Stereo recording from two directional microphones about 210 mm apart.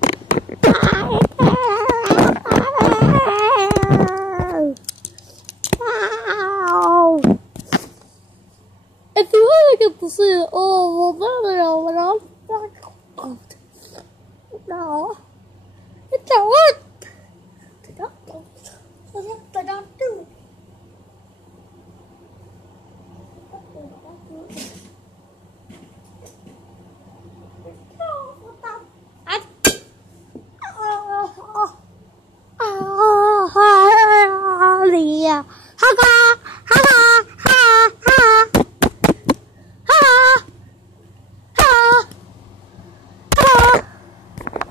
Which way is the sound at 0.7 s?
10° right (ahead or behind).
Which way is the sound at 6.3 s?
5° right (ahead or behind).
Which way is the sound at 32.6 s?
5° left (ahead or behind).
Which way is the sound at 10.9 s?
25° right (ahead or behind).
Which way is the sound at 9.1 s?
10° right (ahead or behind).